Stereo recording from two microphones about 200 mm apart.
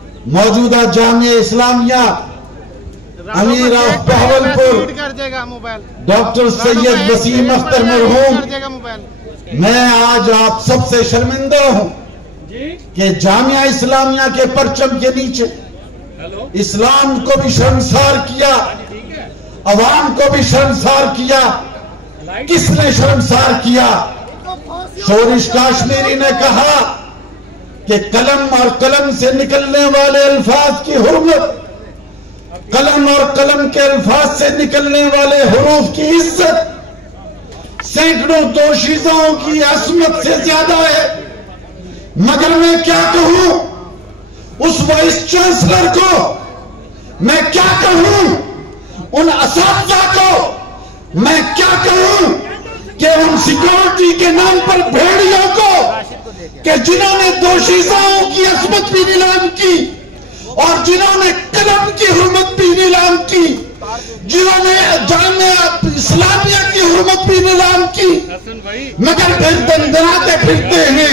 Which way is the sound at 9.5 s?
35° right (ahead or behind).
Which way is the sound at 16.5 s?
30° right (ahead or behind).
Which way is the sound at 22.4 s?
30° right (ahead or behind).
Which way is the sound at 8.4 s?
5° left (ahead or behind).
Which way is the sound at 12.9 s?
30° right (ahead or behind).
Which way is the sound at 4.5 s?
Centre (ahead or behind).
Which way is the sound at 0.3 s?
30° right (ahead or behind).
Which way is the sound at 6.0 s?
30° right (ahead or behind).